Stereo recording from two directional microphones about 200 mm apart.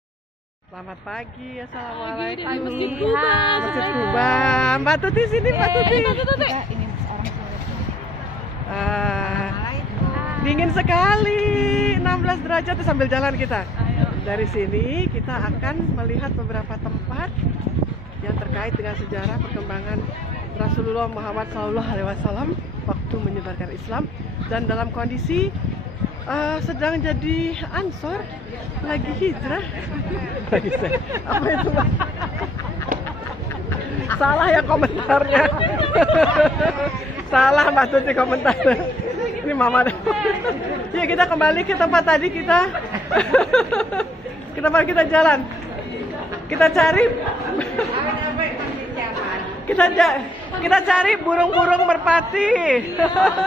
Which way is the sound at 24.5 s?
Centre (ahead or behind).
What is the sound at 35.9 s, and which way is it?
A man's voice, 5° right (ahead or behind).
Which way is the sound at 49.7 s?
5° left (ahead or behind).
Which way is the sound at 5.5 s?
15° right (ahead or behind).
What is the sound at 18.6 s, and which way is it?
Speech, centre (ahead or behind).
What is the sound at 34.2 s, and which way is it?
Speech, 5° left (ahead or behind).